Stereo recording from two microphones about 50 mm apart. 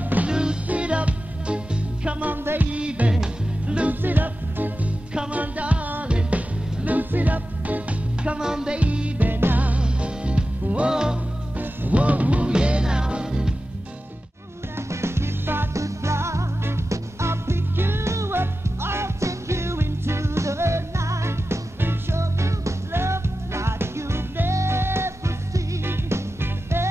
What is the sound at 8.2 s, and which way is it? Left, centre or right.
Music, centre.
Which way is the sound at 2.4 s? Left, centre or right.
Right.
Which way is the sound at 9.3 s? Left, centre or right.
Right.